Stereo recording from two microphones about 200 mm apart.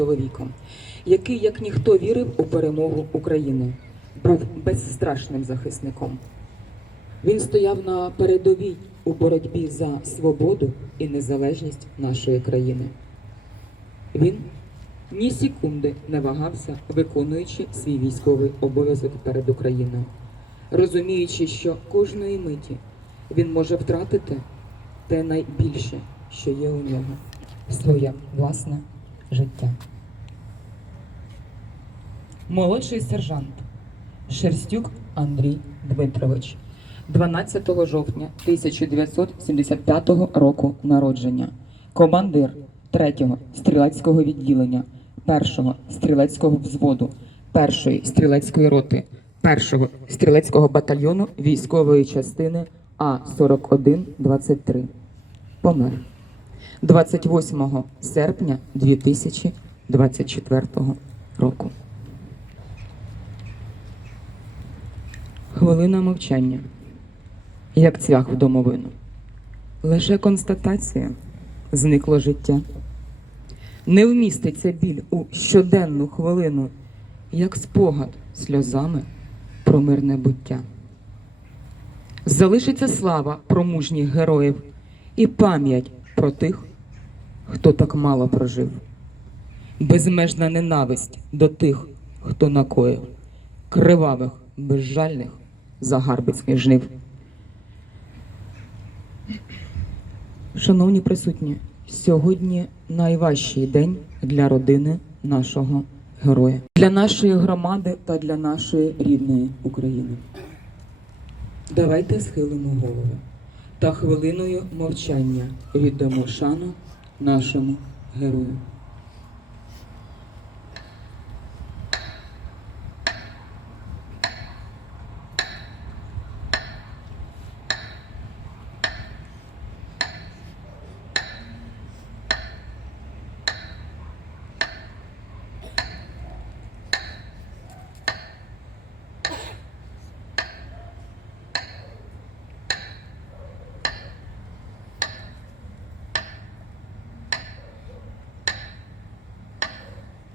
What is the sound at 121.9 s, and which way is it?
Tick-tock, 60° right (ahead or behind).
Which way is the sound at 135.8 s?
55° right (ahead or behind).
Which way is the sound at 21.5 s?
55° left (ahead or behind).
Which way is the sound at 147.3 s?
40° right (ahead or behind).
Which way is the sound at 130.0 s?
65° right (ahead or behind).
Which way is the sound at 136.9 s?
55° right (ahead or behind).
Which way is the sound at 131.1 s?
65° right (ahead or behind).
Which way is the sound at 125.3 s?
65° right (ahead or behind).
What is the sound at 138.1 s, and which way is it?
Tick-tock, 50° right (ahead or behind).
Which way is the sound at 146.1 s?
35° right (ahead or behind).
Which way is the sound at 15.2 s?
55° left (ahead or behind).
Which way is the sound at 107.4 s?
10° right (ahead or behind).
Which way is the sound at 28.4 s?
35° left (ahead or behind).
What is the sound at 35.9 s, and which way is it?
A man's voice, 5° right (ahead or behind).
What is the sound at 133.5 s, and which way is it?
Tick-tock, 60° right (ahead or behind).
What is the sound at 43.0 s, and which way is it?
A woman's voice, 30° left (ahead or behind).